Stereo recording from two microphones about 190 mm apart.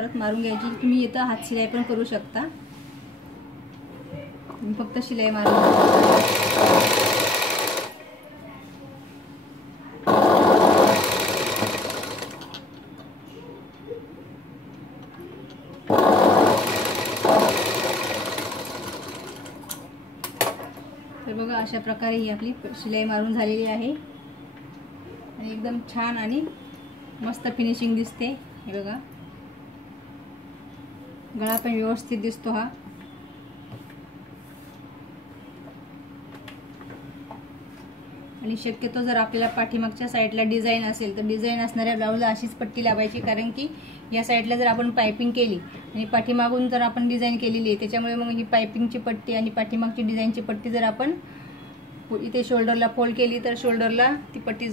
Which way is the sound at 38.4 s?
30° right (ahead or behind).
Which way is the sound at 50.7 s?
20° right (ahead or behind).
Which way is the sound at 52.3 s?
25° right (ahead or behind).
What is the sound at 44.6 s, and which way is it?
A woman's voice, 30° right (ahead or behind).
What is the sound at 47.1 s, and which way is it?
A woman's voice, 90° right.